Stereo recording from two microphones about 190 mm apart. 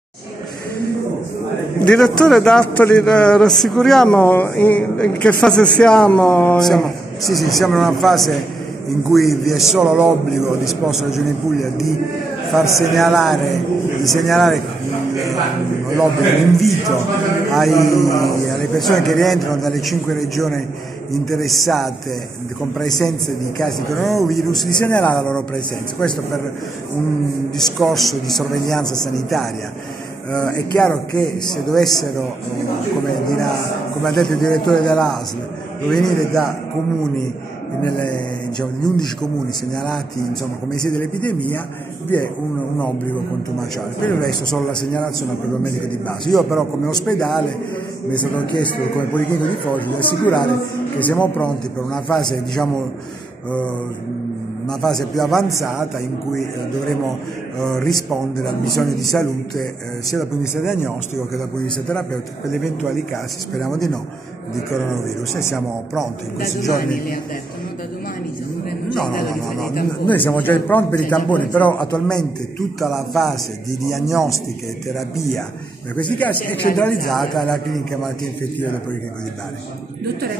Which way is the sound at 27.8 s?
Centre (ahead or behind).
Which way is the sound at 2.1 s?
5° left (ahead or behind).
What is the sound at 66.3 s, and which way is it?
A man's voice, 50° left (ahead or behind).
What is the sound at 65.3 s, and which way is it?
A man's voice, 15° left (ahead or behind).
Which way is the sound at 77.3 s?
20° left (ahead or behind).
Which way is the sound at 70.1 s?
10° left (ahead or behind).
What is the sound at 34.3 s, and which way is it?
A man's voice, 5° left (ahead or behind).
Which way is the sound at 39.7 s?
Centre (ahead or behind).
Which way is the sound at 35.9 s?
Centre (ahead or behind).